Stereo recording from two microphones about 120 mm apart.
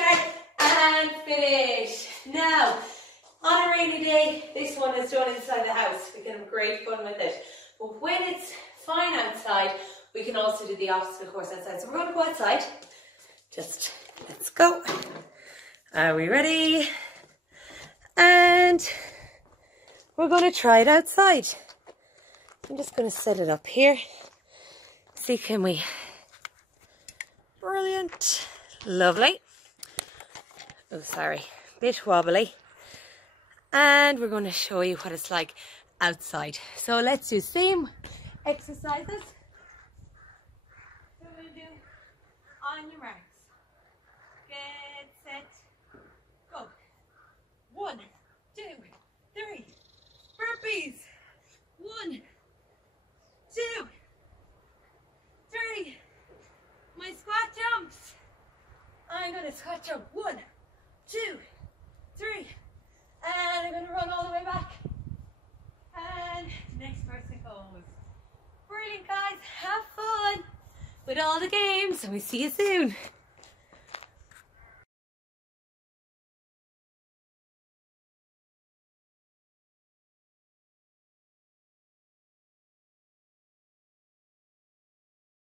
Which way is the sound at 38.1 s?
25° left (ahead or behind).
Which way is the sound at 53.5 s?
Centre (ahead or behind).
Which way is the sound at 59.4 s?
15° right (ahead or behind).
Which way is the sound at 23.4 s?
70° right (ahead or behind).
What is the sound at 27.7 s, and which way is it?
Speech, 10° right (ahead or behind).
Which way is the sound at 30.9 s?
15° right (ahead or behind).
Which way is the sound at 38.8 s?
40° left (ahead or behind).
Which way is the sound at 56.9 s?
Centre (ahead or behind).